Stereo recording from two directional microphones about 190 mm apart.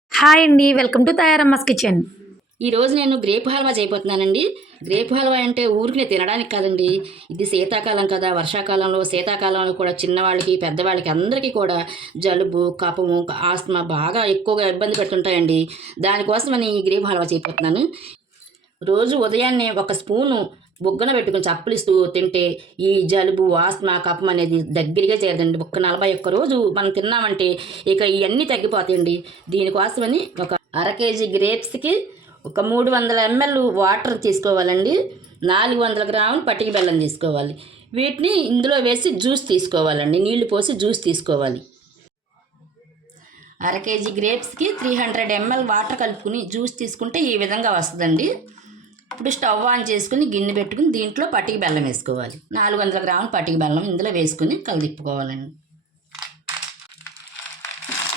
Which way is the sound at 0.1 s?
Centre (ahead or behind).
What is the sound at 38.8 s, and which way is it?
Speech, 25° right (ahead or behind).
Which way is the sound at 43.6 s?
45° right (ahead or behind).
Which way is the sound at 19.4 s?
25° right (ahead or behind).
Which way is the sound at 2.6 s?
35° right (ahead or behind).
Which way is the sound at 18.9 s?
25° right (ahead or behind).